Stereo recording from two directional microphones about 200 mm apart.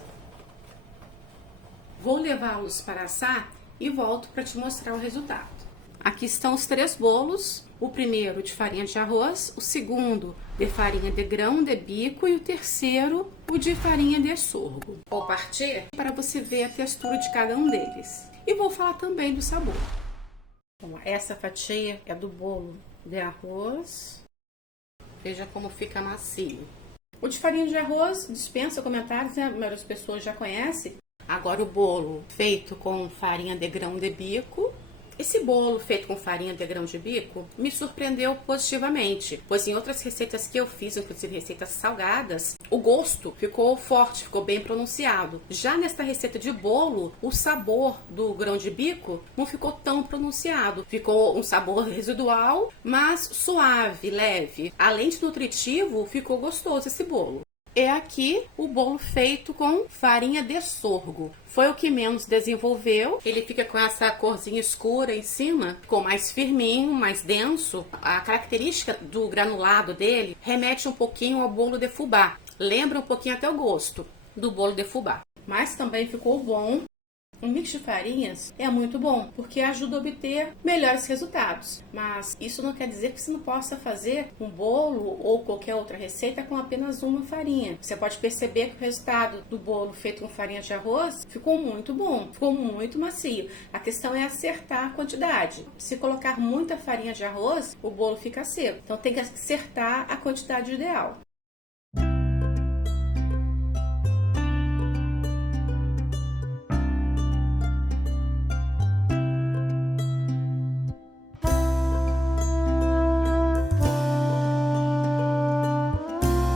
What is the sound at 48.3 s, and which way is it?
A woman's voice, 50° left (ahead or behind).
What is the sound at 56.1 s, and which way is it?
Speech, 55° left (ahead or behind).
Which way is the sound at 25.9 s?
55° left (ahead or behind).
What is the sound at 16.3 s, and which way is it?
A woman's voice, 50° left (ahead or behind).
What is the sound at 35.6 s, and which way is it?
Speech, 50° left (ahead or behind).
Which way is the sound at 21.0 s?
40° left (ahead or behind).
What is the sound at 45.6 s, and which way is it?
Speech, 55° left (ahead or behind).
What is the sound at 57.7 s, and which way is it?
A woman's voice, 40° left (ahead or behind).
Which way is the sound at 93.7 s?
40° left (ahead or behind).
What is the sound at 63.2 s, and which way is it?
A woman's voice, 60° left (ahead or behind).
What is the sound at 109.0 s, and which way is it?
Music, centre (ahead or behind).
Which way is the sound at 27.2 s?
40° left (ahead or behind).